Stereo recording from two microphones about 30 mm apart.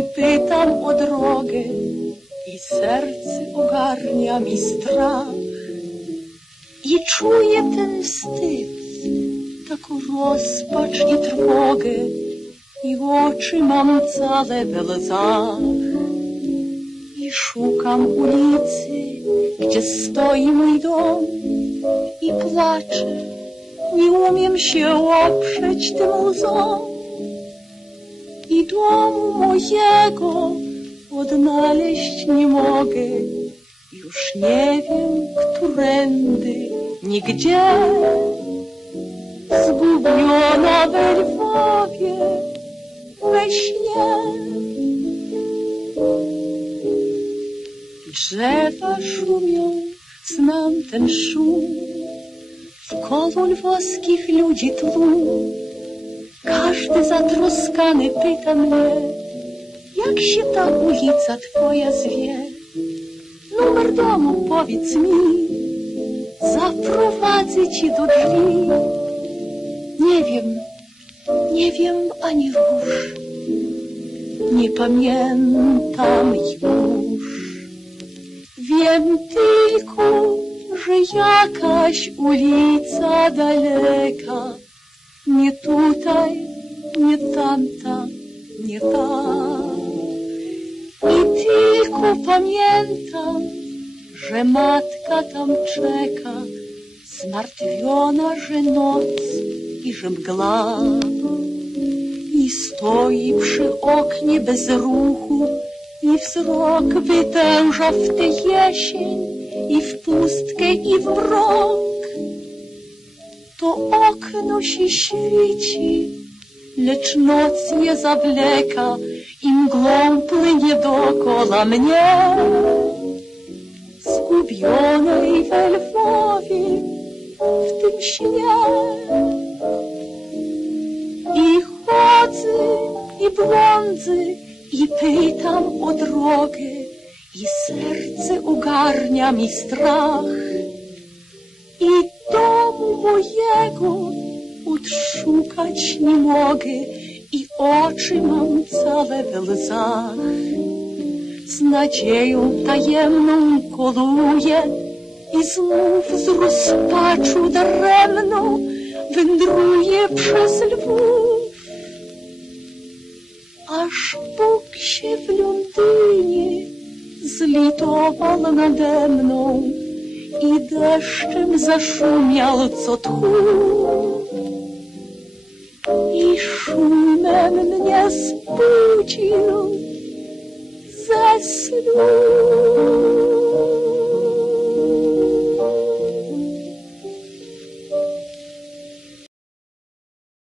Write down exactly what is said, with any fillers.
Pytam o drogę i serce ogarnia mi strach. I czuję ten wstyd, taką rozpacz i trwogę, i oczy mam całe we łzach. I szukam ulicy, gdzie stoi mój dom, i płaczę, nie umiem się oprzeć tym łzom. I domu mojego odnaleźć nie mogę, już nie wiem, którędy, nigdzie. Zgubiona we Lwowie, we śnie. Drzewa szumią, znam ten szum, wkoło lwowskich ludzi tłum. Każdy zatroskany pyta mnie, jak się ta ulica twoja zwie. Numer domu powiedz mi, zaprowadzę ci do drzwi. Nie wiem, nie wiem ani rusz, nie pamiętam już. Wiem tylko, że jakaś ulica daleka, nie tutaj, nie tamta, nie ta. I tylko pamiętam, że matka tam czeka, zmartwiona, że noc i że mgła. I stoi przy oknie bez ruchu, i wzrok wytęża w tę jesień, i w pustkę, i w mrok. To okno się świeci, lecz noc je zawleka, i mgłą płynie dokoła mnie. Zgubionej we Lwowie, w tym śnie. I chodzę, i błądzę, i pytam o drogę, i serce ogarnia mi strach. I domu mojego odszukać nie mogę, i oczy mam całe we łzach. Z nadzieją tajemną koluję, i znów z rozpaczu daremną wędruję przez Lwów. Aż Bóg się w Londynie zlitował nade mną i deszczem zaszumiał co tchu. I szumem mnie zbudził ze snu.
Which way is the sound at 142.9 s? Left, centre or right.
Centre.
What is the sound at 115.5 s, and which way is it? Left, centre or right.
Music, centre.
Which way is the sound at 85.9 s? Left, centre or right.
Centre.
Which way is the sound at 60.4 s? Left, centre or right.
Centre.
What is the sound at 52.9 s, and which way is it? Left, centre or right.
Music, centre.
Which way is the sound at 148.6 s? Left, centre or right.
Centre.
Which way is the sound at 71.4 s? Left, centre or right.
Centre.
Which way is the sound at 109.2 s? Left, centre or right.
Centre.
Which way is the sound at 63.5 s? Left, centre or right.
Centre.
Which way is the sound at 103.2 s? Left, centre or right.
Centre.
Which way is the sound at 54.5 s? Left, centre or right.
Centre.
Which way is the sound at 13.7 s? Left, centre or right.
Centre.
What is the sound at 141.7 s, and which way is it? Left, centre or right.
Music, centre.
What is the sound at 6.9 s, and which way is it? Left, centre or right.
Speech, centre.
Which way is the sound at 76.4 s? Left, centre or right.
Centre.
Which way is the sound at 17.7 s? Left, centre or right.
Centre.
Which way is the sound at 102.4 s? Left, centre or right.
Centre.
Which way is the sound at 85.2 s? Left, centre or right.
Centre.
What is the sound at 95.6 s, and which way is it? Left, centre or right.
Music, centre.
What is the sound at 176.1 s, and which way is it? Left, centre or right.
Music, centre.